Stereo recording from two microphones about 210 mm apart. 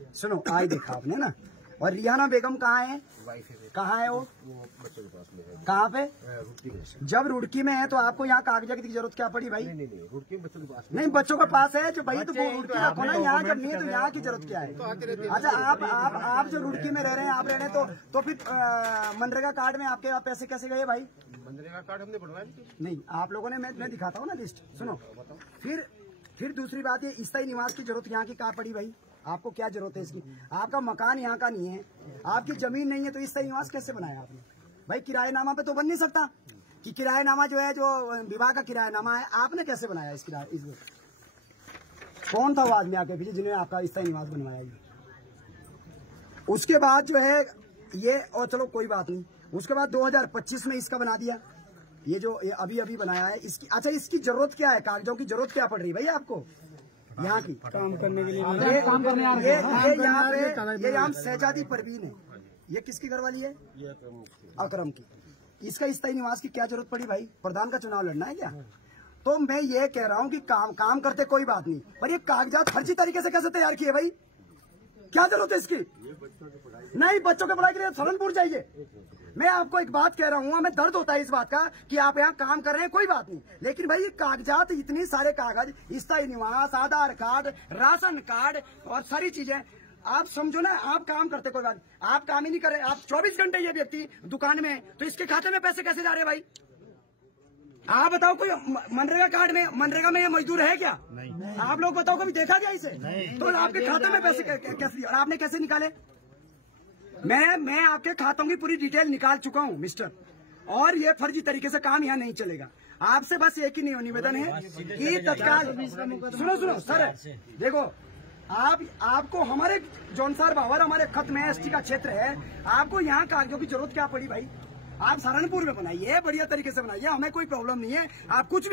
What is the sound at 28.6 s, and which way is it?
Speech, 30° left (ahead or behind).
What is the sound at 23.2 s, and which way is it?
Speech, 25° left (ahead or behind).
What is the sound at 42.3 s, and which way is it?
Speech, 15° left (ahead or behind).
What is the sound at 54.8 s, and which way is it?
Speech, 30° left (ahead or behind).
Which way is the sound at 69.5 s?
15° left (ahead or behind).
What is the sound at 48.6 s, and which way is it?
Speech, 30° left (ahead or behind).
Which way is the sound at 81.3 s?
25° left (ahead or behind).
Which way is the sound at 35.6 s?
15° left (ahead or behind).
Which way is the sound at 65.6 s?
20° left (ahead or behind).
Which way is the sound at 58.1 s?
30° left (ahead or behind).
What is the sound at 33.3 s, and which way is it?
Speech, 15° left (ahead or behind).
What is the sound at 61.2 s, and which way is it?
Speech, 20° right (ahead or behind).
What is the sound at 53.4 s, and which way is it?
Speech, 15° left (ahead or behind).